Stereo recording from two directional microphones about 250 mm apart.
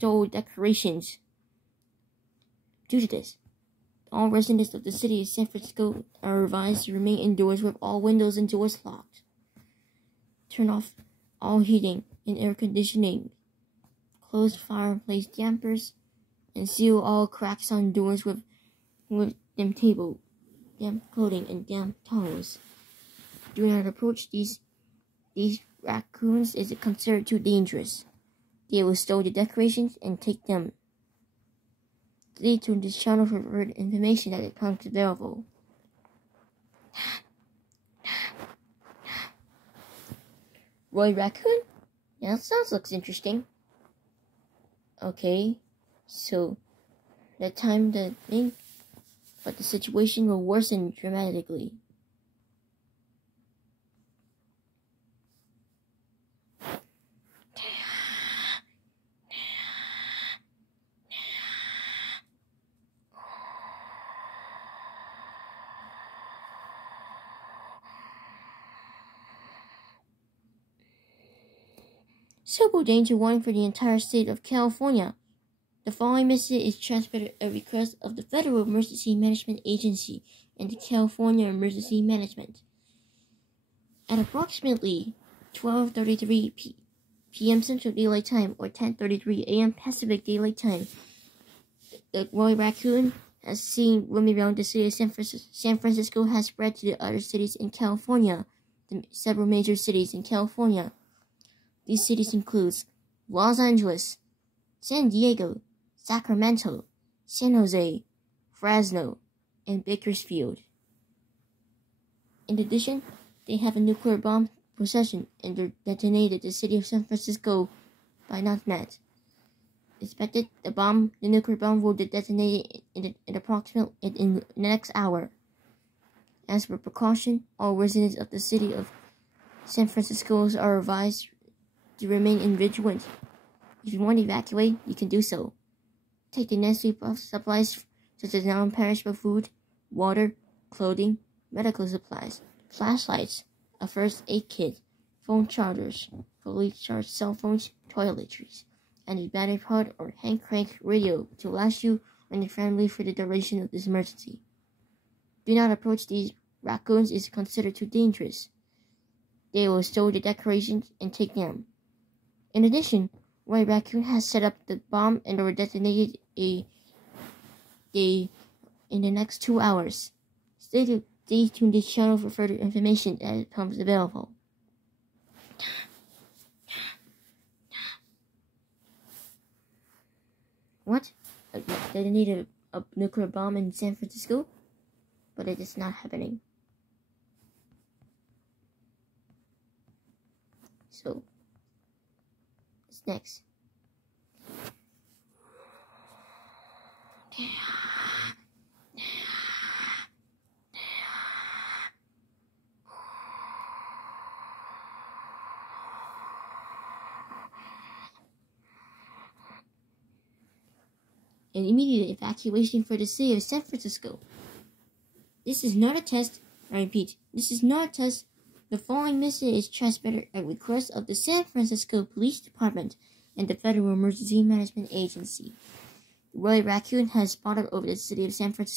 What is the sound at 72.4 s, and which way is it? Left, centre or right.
A woman's voice, centre.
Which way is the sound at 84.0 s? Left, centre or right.
Centre.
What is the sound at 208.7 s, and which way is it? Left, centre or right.
Wheeze, centre.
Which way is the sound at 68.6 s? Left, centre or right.
Centre.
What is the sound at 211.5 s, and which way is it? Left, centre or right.
Speech, centre.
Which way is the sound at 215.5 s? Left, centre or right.
Right.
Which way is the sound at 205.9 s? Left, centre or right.
Centre.